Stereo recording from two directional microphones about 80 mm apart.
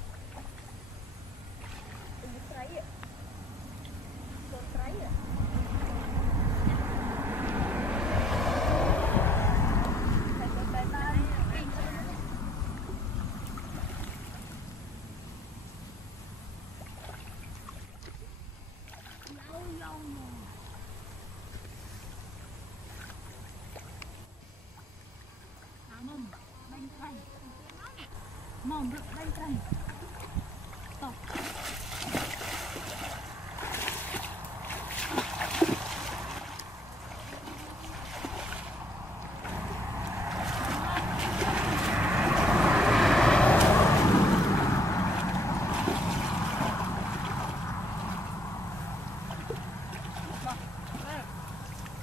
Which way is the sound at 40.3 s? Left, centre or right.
Centre.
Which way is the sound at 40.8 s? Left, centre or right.
Centre.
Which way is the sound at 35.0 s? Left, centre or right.
Centre.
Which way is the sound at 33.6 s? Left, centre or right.
Left.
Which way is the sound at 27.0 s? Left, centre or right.
Left.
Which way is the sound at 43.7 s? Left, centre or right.
Left.